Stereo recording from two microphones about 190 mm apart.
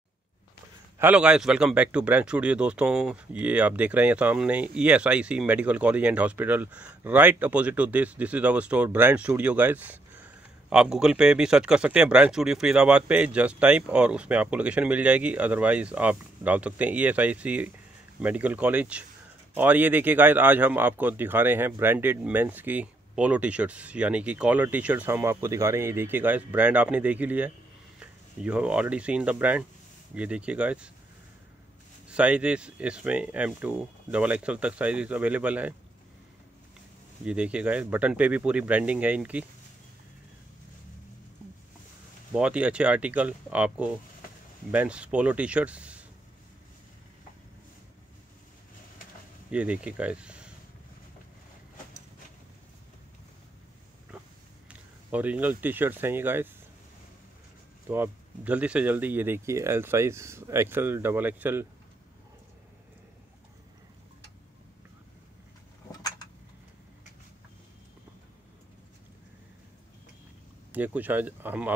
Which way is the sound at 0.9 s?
10° right (ahead or behind).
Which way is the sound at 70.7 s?
10° right (ahead or behind).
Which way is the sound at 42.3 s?
5° right (ahead or behind).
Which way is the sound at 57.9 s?
10° right (ahead or behind).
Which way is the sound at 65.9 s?
20° left (ahead or behind).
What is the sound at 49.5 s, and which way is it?
Speech, 5° right (ahead or behind).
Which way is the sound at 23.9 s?
5° right (ahead or behind).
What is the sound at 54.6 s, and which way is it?
Speech, 10° right (ahead or behind).